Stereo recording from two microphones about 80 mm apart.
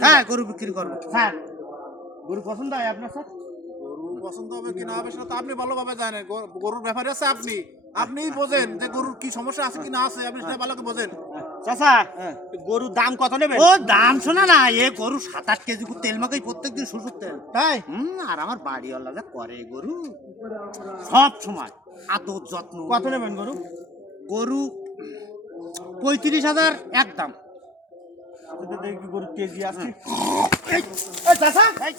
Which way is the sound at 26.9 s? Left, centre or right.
Right.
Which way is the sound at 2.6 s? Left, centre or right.
Right.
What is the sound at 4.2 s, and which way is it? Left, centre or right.
Speech, right.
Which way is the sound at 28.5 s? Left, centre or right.
Right.